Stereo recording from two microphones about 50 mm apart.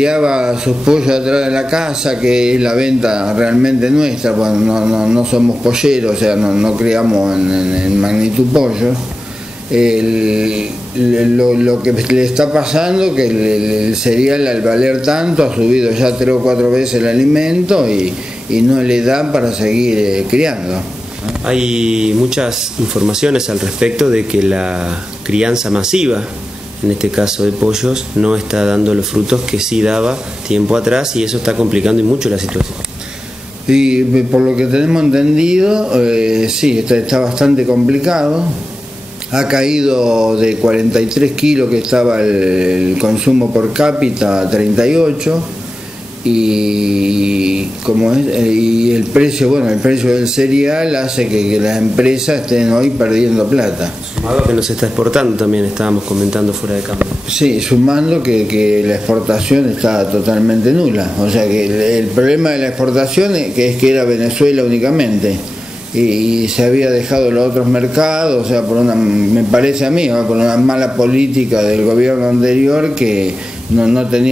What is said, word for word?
A su pollo atrás de la casa, que es la venta realmente nuestra, pues no, no, no somos polleros, o sea, no, no criamos en, en, en magnitud pollos. El, lo, lo que le está pasando, que el, el cereal al valer tanto ha subido ya tres o cuatro veces el alimento y, y no le dan para seguir eh, criando. Hay muchas informaciones al respecto de que la crianza masiva, en este caso de pollos, no está dando los frutos que sí daba tiempo atrás, y eso está complicando mucho la situación. Y por lo que tenemos entendido, eh, sí, está, está bastante complicado. Ha caído de cuarenta y tres kilos que estaba el, el consumo por cápita a treinta y ocho, y como es, y el precio, bueno, el precio del cereal hace que, que las empresas estén hoy perdiendo plata. Sumado que no se está exportando también, estábamos comentando fuera de cámara. Sí, sumando que, que la exportación está totalmente nula. O sea que el, el problema de la exportación es que, es que era Venezuela únicamente. Y, y se había dejado los otros mercados, o sea, por una, me parece a mí, ¿no? por una mala política del gobierno anterior que no, no tenía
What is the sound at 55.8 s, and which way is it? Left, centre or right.
Speech, centre.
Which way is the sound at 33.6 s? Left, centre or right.
Centre.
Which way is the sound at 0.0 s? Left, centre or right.
Centre.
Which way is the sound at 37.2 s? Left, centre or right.
Centre.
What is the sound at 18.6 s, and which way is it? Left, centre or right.
Speech, centre.